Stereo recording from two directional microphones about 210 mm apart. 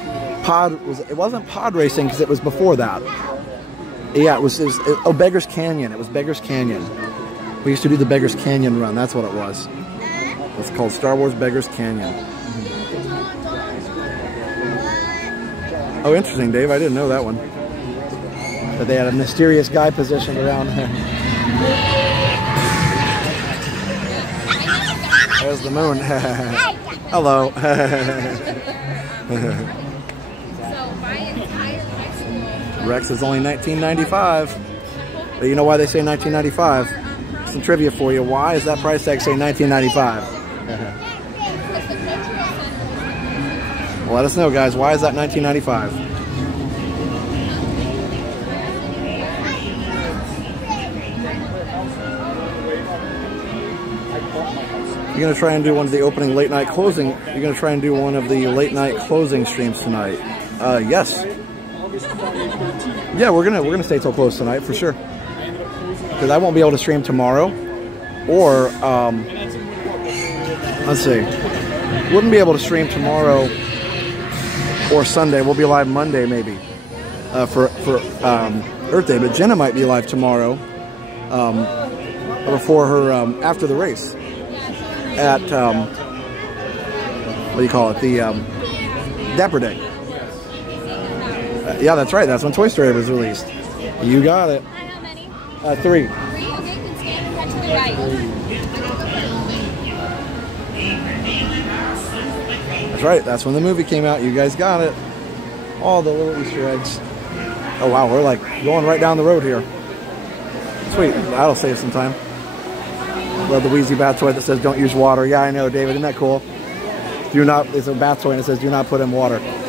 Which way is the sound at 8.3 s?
20° right (ahead or behind).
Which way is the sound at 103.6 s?
25° right (ahead or behind).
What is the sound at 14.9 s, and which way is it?
Music, 50° right (ahead or behind).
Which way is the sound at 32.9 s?
10° right (ahead or behind).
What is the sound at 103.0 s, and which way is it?
Speech, 10° right (ahead or behind).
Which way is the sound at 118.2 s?
35° left (ahead or behind).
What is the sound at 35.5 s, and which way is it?
Speech, 10° right (ahead or behind).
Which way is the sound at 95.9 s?
35° left (ahead or behind).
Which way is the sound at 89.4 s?
15° right (ahead or behind).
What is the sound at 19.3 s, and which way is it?
Speech, 20° left (ahead or behind).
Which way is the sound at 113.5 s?
10° right (ahead or behind).